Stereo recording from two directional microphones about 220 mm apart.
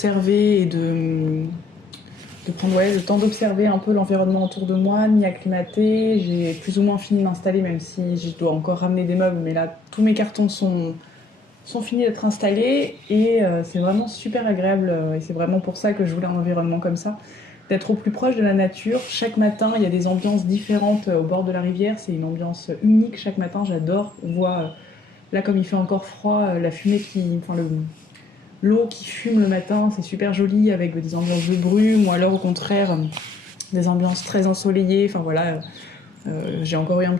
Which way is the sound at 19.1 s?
45° left (ahead or behind).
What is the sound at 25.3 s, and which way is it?
Speech, 45° left (ahead or behind).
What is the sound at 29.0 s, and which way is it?
Speech, 40° left (ahead or behind).